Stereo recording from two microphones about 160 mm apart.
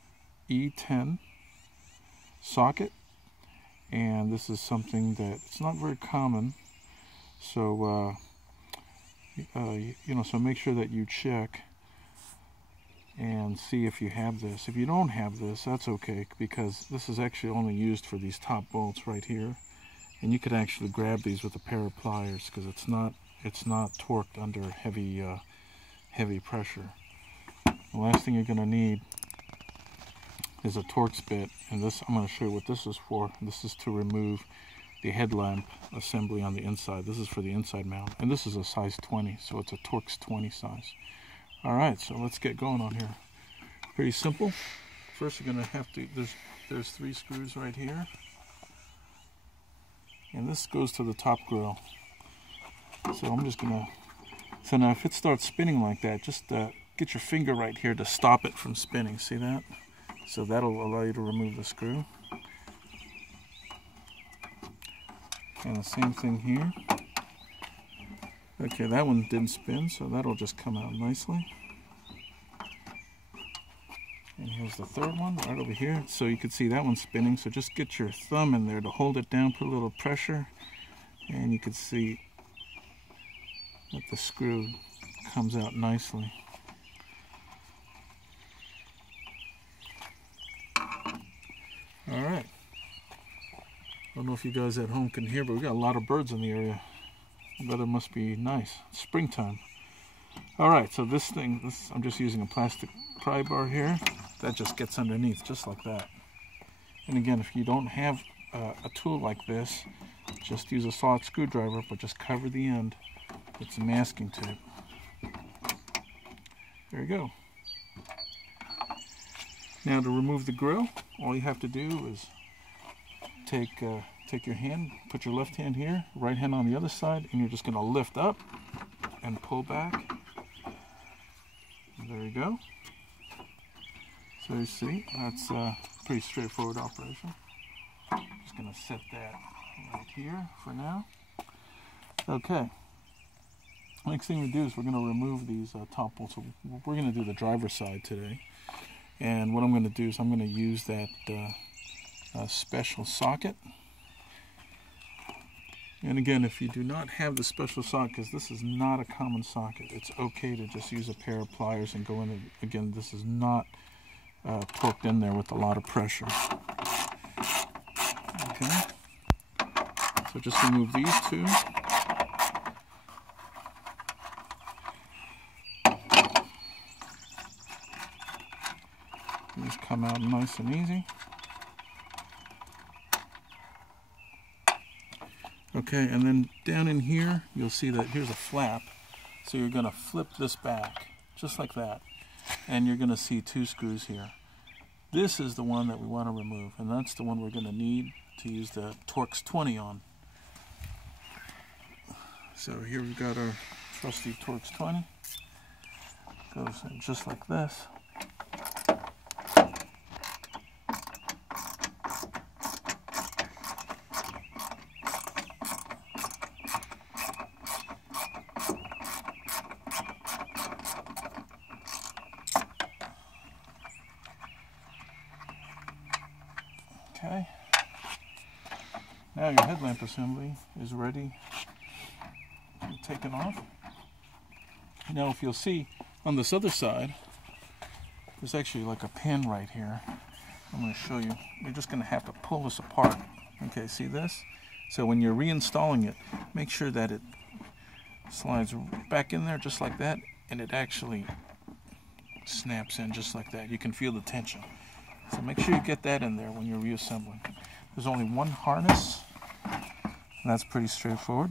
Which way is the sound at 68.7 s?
65° right (ahead or behind).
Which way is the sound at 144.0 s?
45° right (ahead or behind).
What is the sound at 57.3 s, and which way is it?
Speech, 5° right (ahead or behind).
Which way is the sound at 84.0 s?
60° right (ahead or behind).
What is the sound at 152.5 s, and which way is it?
Speech, centre (ahead or behind).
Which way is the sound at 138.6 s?
5° right (ahead or behind).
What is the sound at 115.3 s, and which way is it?
Vehicle, centre (ahead or behind).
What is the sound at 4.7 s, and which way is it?
Speech, 5° right (ahead or behind).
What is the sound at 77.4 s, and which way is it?
Speech, 55° right (ahead or behind).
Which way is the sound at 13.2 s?
5° right (ahead or behind).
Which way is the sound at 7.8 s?
5° right (ahead or behind).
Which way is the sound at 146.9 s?
5° right (ahead or behind).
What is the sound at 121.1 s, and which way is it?
Speech, 45° right (ahead or behind).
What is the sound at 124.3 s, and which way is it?
Speech, 70° right (ahead or behind).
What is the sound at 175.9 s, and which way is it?
Door, 5° left (ahead or behind).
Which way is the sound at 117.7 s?
Centre (ahead or behind).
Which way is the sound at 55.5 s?
10° right (ahead or behind).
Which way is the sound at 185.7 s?
70° right (ahead or behind).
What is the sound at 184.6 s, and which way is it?
Chop, 5° left (ahead or behind).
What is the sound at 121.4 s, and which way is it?
Speech, 65° right (ahead or behind).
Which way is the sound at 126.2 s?
Centre (ahead or behind).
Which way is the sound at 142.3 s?
40° right (ahead or behind).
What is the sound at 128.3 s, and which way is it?
Mechanisms, 5° left (ahead or behind).